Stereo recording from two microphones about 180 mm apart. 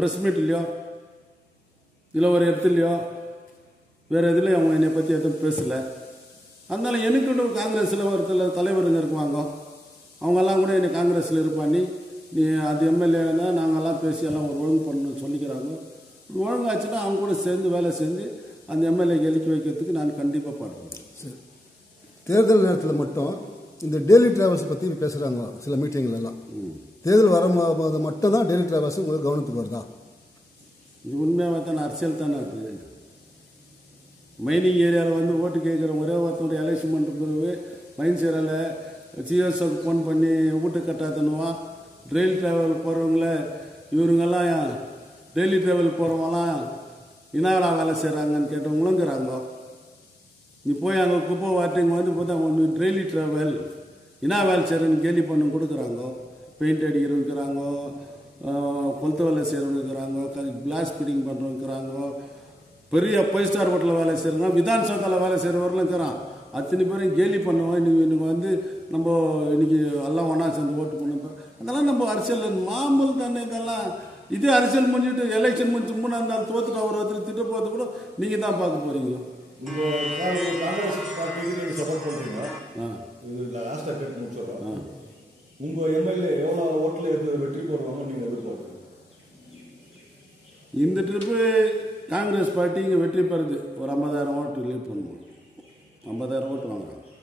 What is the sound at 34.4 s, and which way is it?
A man's voice, centre (ahead or behind).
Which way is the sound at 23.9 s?
15° left (ahead or behind).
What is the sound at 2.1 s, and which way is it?
A man's voice, 5° right (ahead or behind).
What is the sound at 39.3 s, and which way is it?
A man's voice, 5° right (ahead or behind).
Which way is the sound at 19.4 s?
Centre (ahead or behind).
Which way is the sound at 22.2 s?
15° left (ahead or behind).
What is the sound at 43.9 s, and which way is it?
A man's voice, centre (ahead or behind).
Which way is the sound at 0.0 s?
5° right (ahead or behind).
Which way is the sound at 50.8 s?
Centre (ahead or behind).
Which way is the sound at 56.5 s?
Centre (ahead or behind).